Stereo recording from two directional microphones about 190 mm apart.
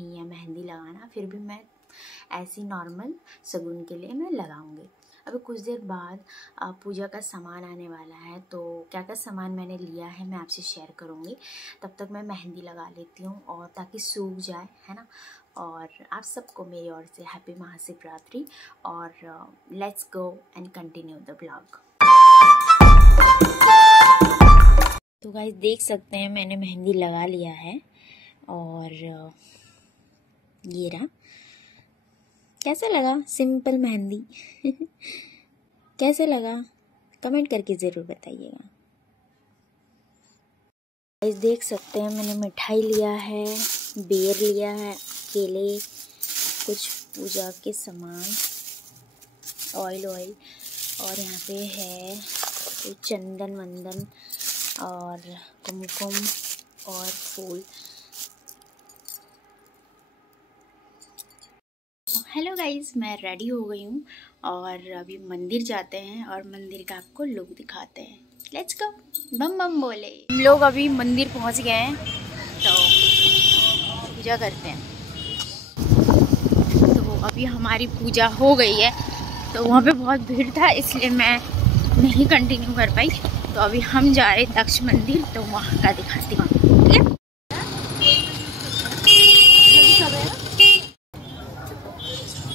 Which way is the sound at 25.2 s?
20° left (ahead or behind).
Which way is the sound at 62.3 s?
5° right (ahead or behind).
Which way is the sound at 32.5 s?
20° left (ahead or behind).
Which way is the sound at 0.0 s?
5° right (ahead or behind).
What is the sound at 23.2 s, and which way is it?
Music, centre (ahead or behind).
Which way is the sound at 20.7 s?
10° right (ahead or behind).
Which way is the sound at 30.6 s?
20° left (ahead or behind).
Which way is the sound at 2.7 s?
5° right (ahead or behind).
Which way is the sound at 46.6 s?
Centre (ahead or behind).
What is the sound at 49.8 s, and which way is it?
A woman's voice, centre (ahead or behind).